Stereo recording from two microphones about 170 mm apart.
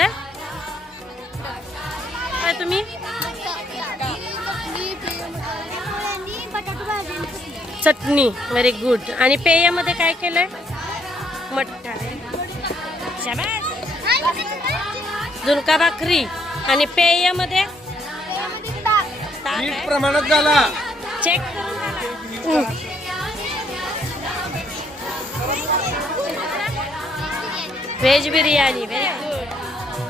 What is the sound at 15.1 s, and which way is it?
A woman's voice, centre (ahead or behind).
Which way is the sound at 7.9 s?
5° right (ahead or behind).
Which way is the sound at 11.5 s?
5° right (ahead or behind).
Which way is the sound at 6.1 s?
10° right (ahead or behind).